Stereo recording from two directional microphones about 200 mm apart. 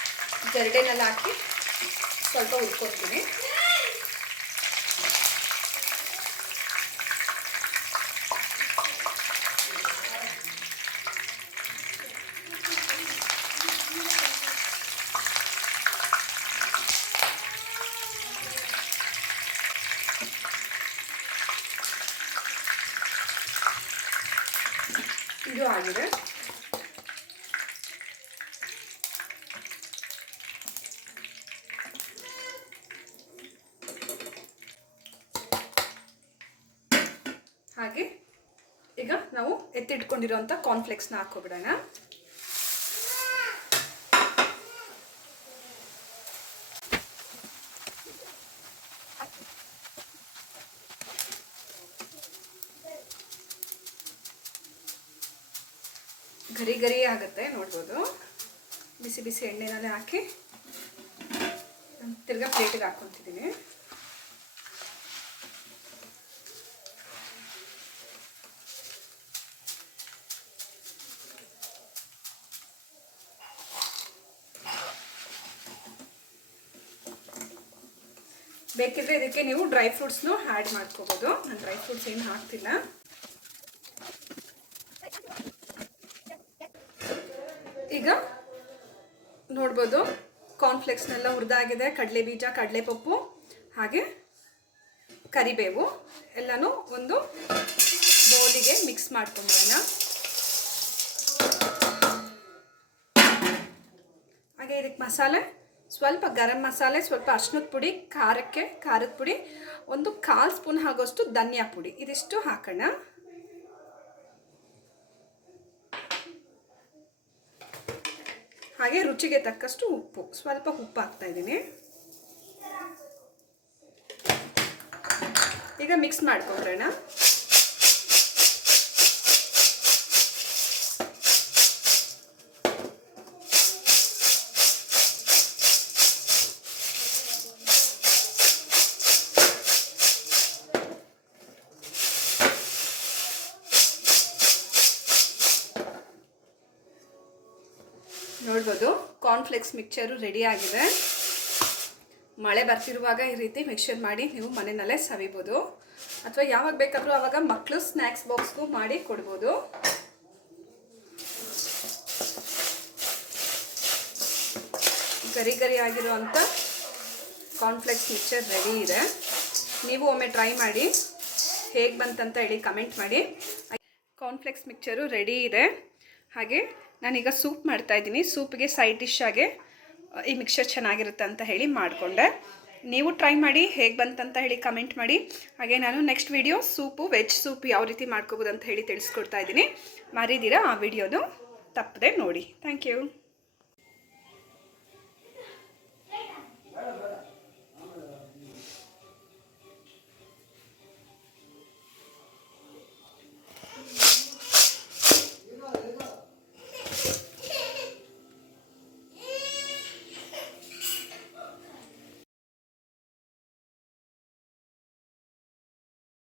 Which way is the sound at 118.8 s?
60° left (ahead or behind).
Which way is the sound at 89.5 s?
55° left (ahead or behind).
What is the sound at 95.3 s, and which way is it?
A woman's voice, 60° left (ahead or behind).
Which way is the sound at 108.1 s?
55° left (ahead or behind).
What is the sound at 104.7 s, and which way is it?
A woman's voice, 60° left (ahead or behind).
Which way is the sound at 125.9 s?
60° left (ahead or behind).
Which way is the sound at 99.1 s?
55° left (ahead or behind).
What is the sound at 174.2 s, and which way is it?
A woman's voice, 5° right (ahead or behind).